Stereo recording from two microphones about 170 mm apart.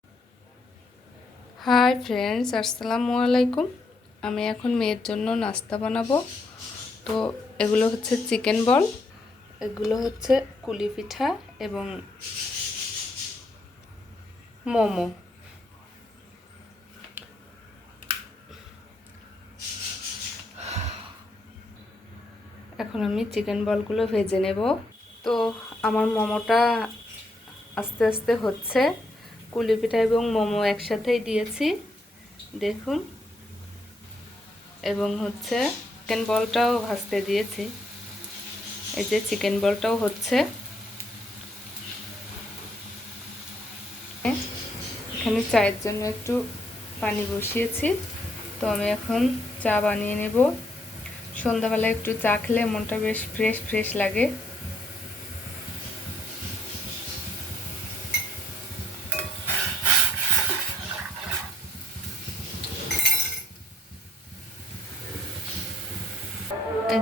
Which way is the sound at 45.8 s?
20° left (ahead or behind).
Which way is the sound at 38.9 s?
Centre (ahead or behind).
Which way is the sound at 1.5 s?
Centre (ahead or behind).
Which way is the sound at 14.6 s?
5° right (ahead or behind).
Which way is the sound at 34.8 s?
Centre (ahead or behind).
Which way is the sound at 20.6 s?
40° right (ahead or behind).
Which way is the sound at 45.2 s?
5° left (ahead or behind).